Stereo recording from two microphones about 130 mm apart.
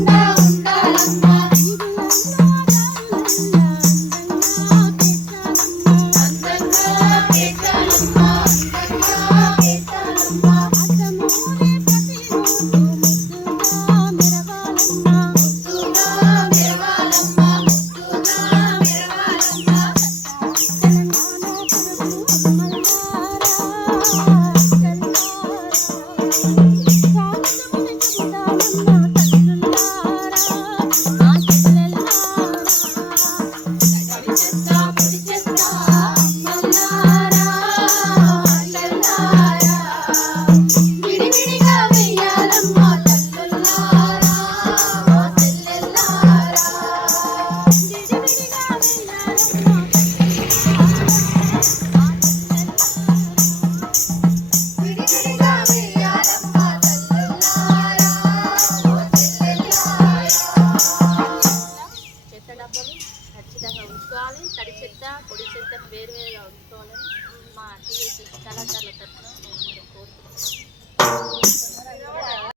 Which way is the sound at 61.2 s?
Centre (ahead or behind).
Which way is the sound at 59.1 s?
Centre (ahead or behind).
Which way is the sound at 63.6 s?
10° right (ahead or behind).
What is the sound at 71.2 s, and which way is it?
Music, 25° left (ahead or behind).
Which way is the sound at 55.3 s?
25° right (ahead or behind).